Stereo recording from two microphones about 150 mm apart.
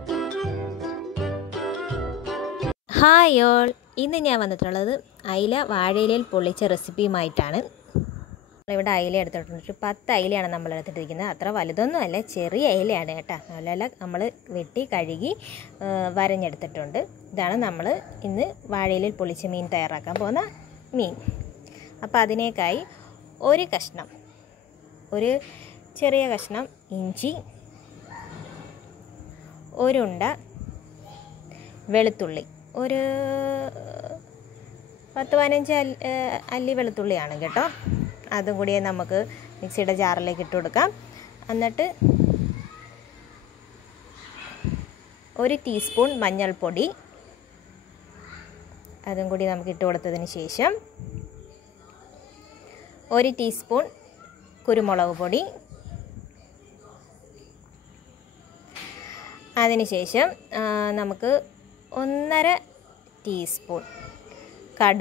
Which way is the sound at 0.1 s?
Centre (ahead or behind).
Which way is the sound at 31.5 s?
40° right (ahead or behind).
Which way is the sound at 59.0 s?
20° left (ahead or behind).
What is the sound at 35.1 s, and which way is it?
A woman's voice, 15° left (ahead or behind).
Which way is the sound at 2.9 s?
50° left (ahead or behind).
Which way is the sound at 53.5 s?
15° left (ahead or behind).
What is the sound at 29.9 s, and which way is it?
A woman's voice, 10° left (ahead or behind).